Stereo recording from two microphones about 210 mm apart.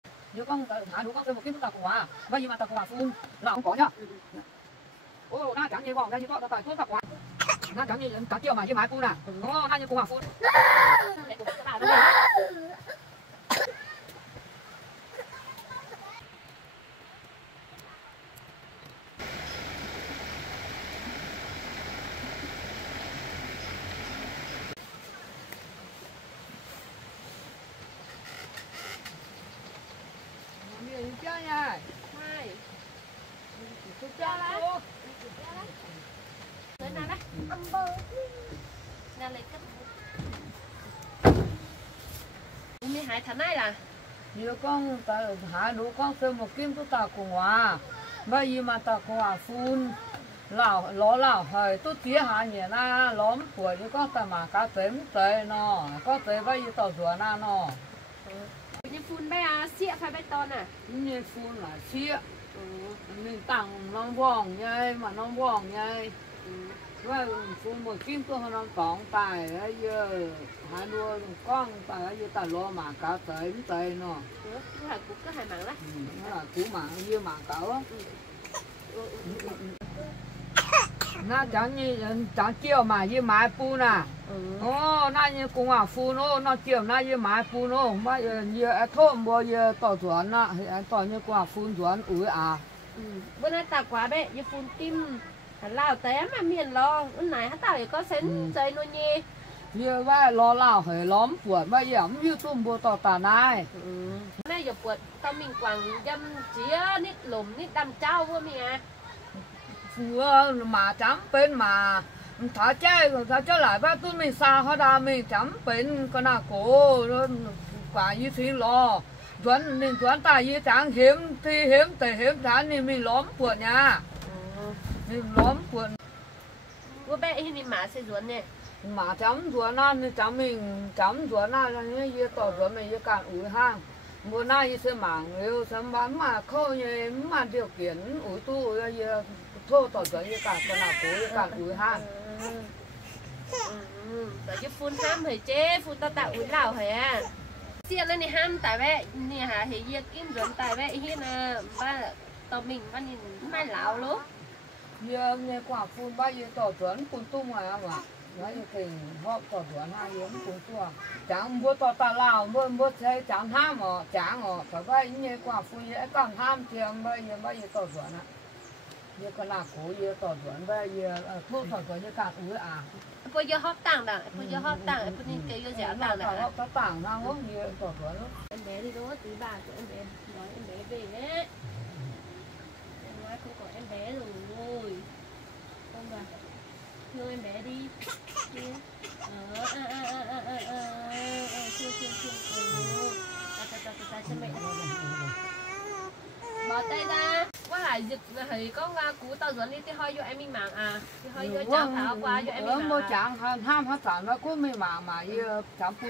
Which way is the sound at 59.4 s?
10° left (ahead or behind).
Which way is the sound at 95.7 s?
10° left (ahead or behind).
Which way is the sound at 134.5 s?
15° left (ahead or behind).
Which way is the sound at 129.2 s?
15° left (ahead or behind).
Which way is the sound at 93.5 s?
10° left (ahead or behind).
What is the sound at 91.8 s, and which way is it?
Speech, 20° right (ahead or behind).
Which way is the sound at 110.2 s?
10° left (ahead or behind).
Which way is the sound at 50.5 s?
10° left (ahead or behind).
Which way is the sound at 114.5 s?
5° left (ahead or behind).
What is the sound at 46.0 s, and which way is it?
Speech, 10° left (ahead or behind).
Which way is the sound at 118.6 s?
10° left (ahead or behind).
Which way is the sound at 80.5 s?
10° left (ahead or behind).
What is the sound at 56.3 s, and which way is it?
Speech, 10° left (ahead or behind).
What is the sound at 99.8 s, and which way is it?
Speech, 20° right (ahead or behind).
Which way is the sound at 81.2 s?
5° right (ahead or behind).